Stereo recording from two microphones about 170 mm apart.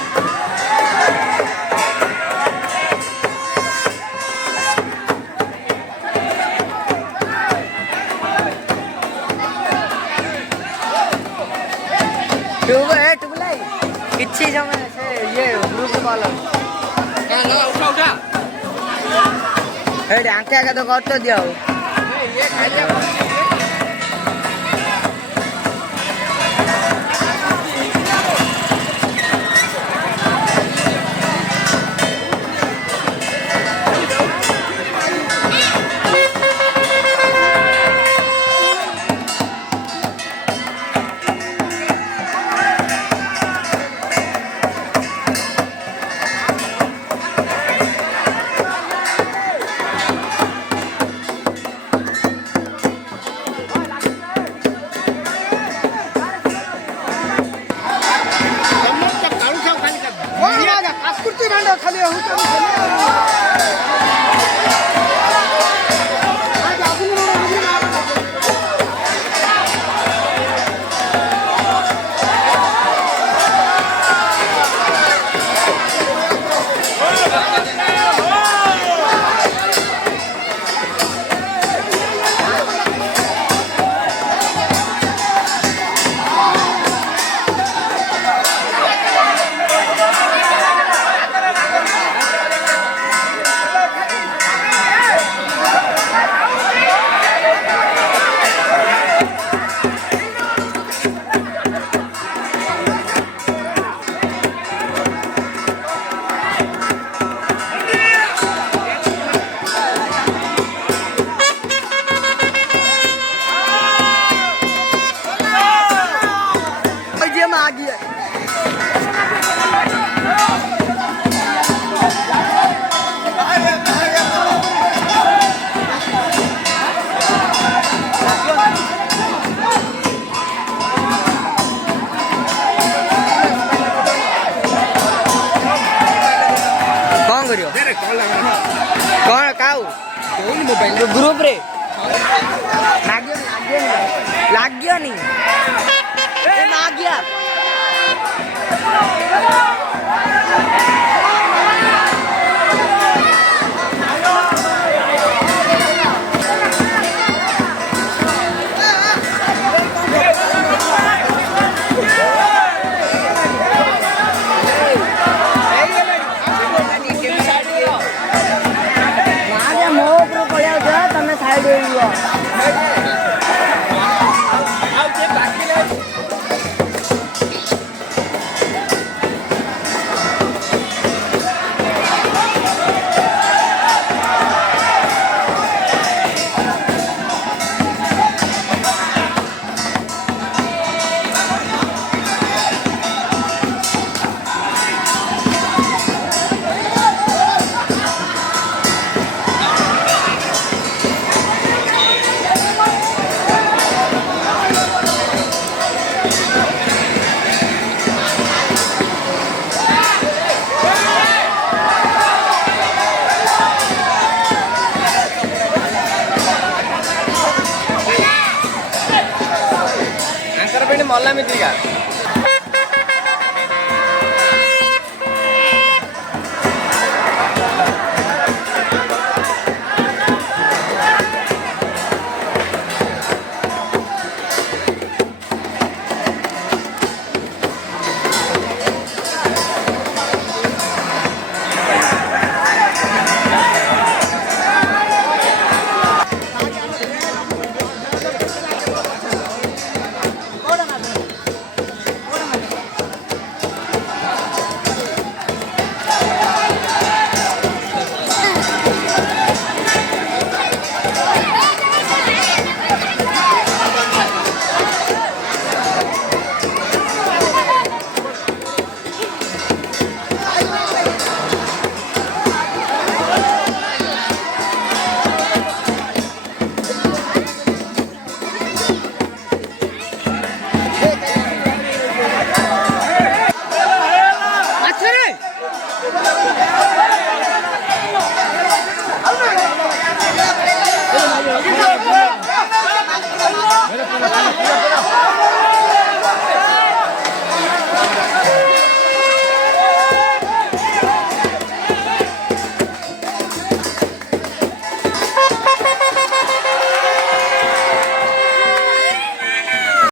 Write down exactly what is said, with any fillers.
କିଛି ସମୟ ସେ ଇଏ ଗ୍ରୁପ କଲ ଉଠା ଉଠା ଏଇଠି ଆଙ୍କେ ଆଙ୍କେ ତ କରତ ଦିଅ ଆଉ कौन काऊ मोबाइल ग्रुप रे लाग गया नहीं आ गया તમે સાઈડ मल्ला मित्रिका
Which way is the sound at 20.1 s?
20° left (ahead or behind).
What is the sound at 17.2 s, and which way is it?
Chop, 55° left (ahead or behind).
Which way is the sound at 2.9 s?
5° left (ahead or behind).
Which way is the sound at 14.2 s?
5° left (ahead or behind).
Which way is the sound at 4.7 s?
10° left (ahead or behind).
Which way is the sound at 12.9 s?
20° left (ahead or behind).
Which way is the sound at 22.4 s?
15° left (ahead or behind).